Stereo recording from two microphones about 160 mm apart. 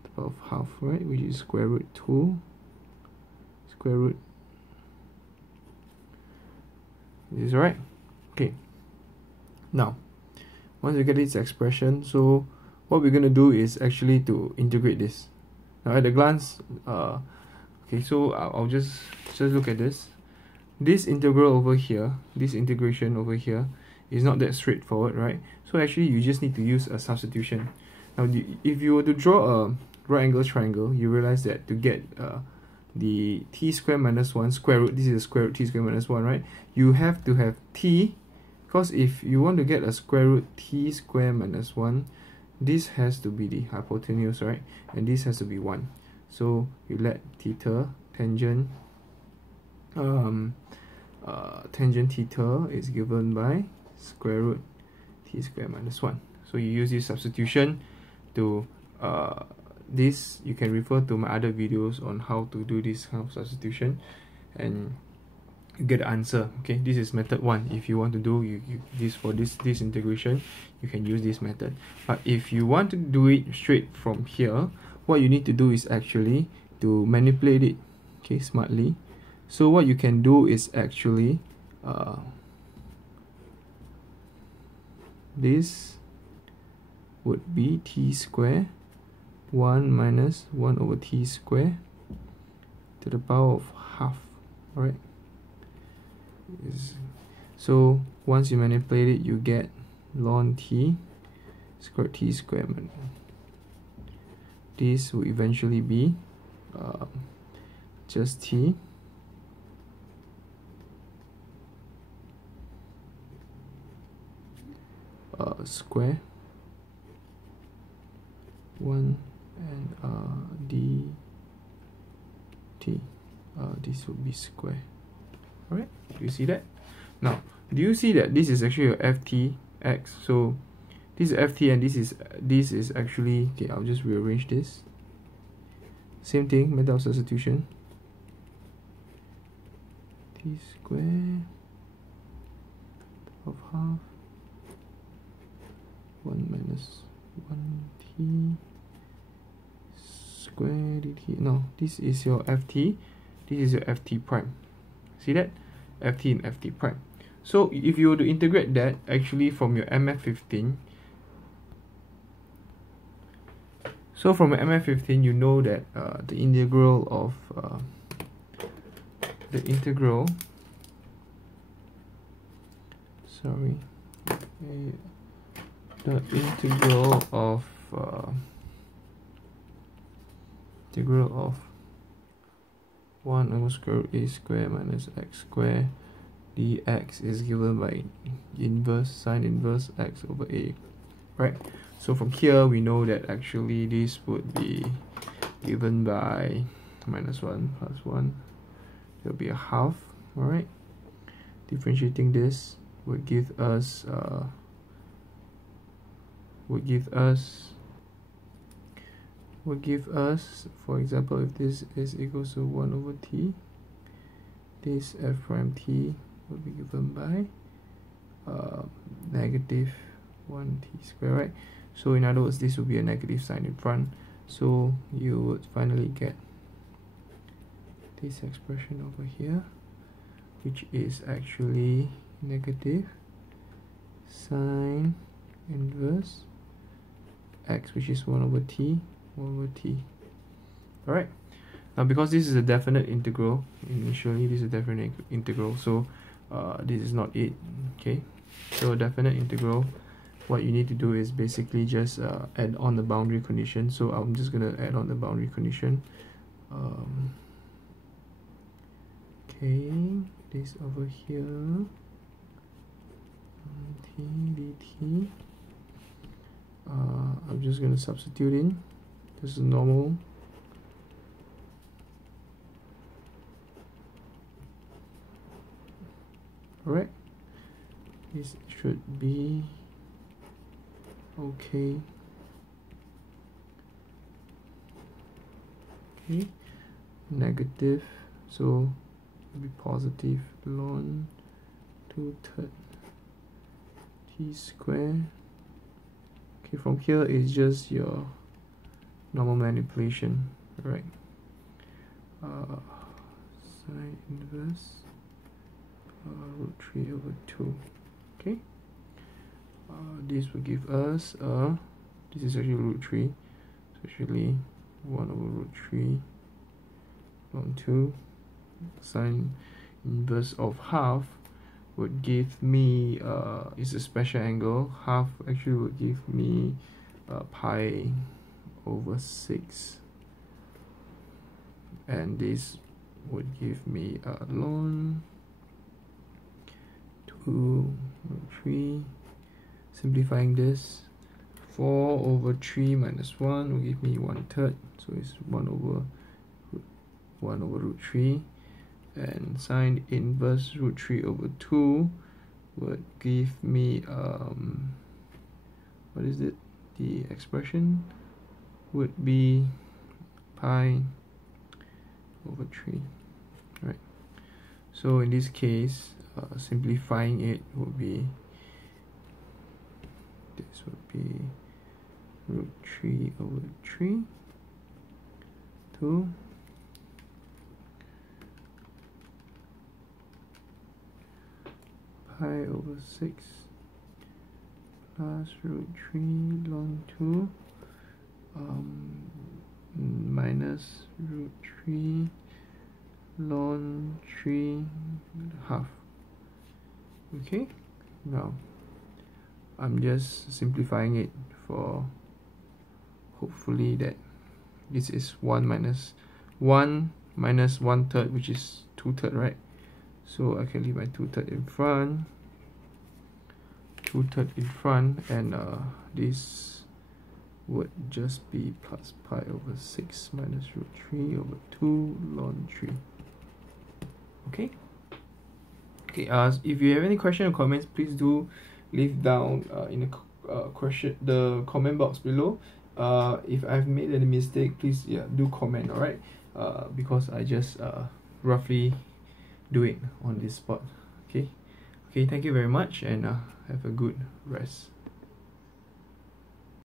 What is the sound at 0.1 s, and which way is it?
Speech, 30° right (ahead or behind).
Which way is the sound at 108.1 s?
30° right (ahead or behind).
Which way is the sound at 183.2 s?
25° right (ahead or behind).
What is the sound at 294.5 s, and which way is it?
Speech, 20° right (ahead or behind).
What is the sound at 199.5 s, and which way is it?
Speech, 15° right (ahead or behind).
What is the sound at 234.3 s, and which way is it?
Speech, 25° right (ahead or behind).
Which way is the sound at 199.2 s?
10° left (ahead or behind).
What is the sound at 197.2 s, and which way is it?
Speech, 5° left (ahead or behind).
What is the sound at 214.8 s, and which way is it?
Speech, 20° right (ahead or behind).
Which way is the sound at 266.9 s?
25° right (ahead or behind).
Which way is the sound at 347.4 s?
20° right (ahead or behind).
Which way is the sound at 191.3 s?
15° right (ahead or behind).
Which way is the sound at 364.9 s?
5° right (ahead or behind).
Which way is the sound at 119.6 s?
30° right (ahead or behind).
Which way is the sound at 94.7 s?
35° right (ahead or behind).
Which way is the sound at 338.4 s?
15° right (ahead or behind).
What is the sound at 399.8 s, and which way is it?
Speech, 15° right (ahead or behind).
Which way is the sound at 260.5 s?
20° right (ahead or behind).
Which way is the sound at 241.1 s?
15° right (ahead or behind).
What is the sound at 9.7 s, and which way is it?
A man's voice, 25° right (ahead or behind).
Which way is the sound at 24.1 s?
Centre (ahead or behind).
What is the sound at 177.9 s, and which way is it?
Speech, 20° right (ahead or behind).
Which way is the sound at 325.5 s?
20° left (ahead or behind).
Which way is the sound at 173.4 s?
30° right (ahead or behind).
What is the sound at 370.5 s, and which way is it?
Whispering, 15° right (ahead or behind).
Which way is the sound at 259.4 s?
20° right (ahead or behind).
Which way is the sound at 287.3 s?
20° right (ahead or behind).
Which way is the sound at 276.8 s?
25° right (ahead or behind).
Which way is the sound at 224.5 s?
30° right (ahead or behind).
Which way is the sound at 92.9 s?
30° right (ahead or behind).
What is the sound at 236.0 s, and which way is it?
Speech, 25° right (ahead or behind).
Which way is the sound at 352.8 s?
5° left (ahead or behind).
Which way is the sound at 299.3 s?
20° right (ahead or behind).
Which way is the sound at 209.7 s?
20° right (ahead or behind).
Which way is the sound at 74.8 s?
25° right (ahead or behind).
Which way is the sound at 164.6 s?
10° right (ahead or behind).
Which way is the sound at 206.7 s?
15° right (ahead or behind).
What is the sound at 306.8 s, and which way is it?
Speech, 15° right (ahead or behind).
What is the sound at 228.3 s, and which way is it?
Speech, 30° right (ahead or behind).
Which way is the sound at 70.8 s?
5° right (ahead or behind).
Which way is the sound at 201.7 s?
20° right (ahead or behind).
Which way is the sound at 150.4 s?
30° right (ahead or behind).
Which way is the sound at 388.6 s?
5° right (ahead or behind).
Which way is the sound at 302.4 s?
15° right (ahead or behind).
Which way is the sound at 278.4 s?
25° right (ahead or behind).